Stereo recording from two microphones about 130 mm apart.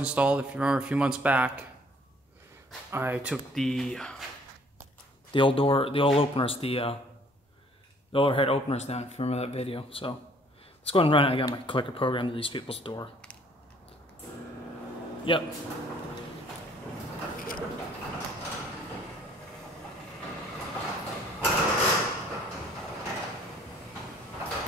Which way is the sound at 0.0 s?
10° right (ahead or behind).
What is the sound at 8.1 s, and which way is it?
Speech, 45° left (ahead or behind).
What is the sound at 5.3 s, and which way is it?
Speech, 40° left (ahead or behind).